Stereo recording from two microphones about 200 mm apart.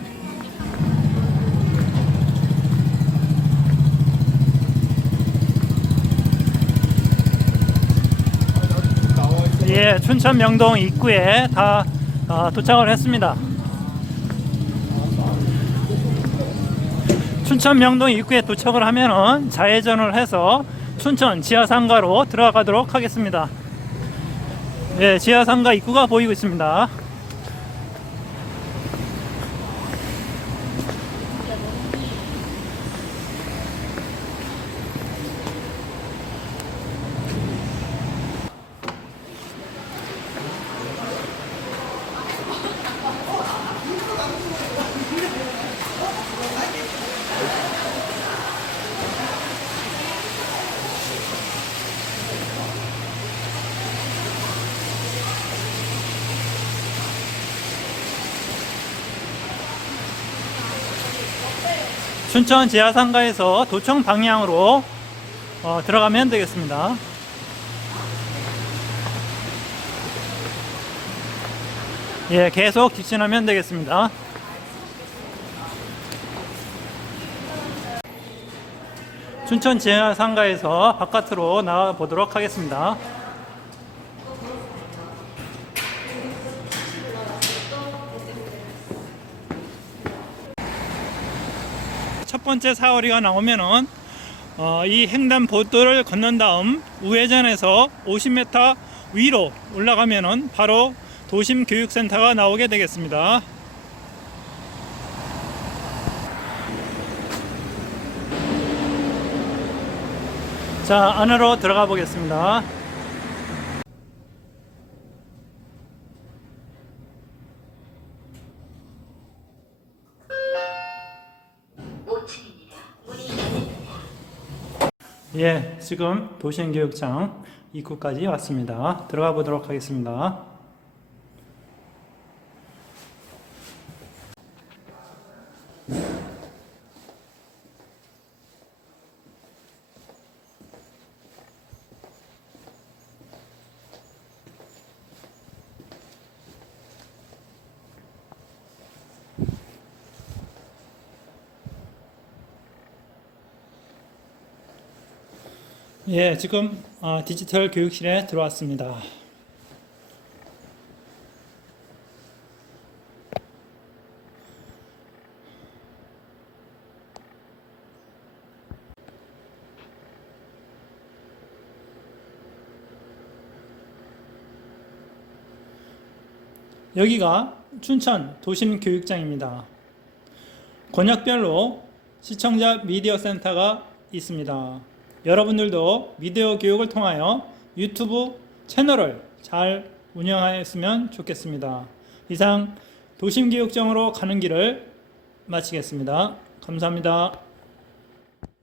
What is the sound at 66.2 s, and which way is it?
A man's voice, centre (ahead or behind).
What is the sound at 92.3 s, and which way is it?
Speech, 30° right (ahead or behind).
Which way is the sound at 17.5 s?
5° left (ahead or behind).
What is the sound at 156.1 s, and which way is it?
Speech, 30° right (ahead or behind).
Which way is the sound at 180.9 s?
30° right (ahead or behind).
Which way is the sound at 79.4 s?
Centre (ahead or behind).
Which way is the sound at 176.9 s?
30° right (ahead or behind).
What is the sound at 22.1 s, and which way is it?
Speech, centre (ahead or behind).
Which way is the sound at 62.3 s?
Centre (ahead or behind).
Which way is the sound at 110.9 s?
Centre (ahead or behind).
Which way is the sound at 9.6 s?
5° left (ahead or behind).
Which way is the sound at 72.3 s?
Centre (ahead or behind).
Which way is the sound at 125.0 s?
Centre (ahead or behind).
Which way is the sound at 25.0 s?
Centre (ahead or behind).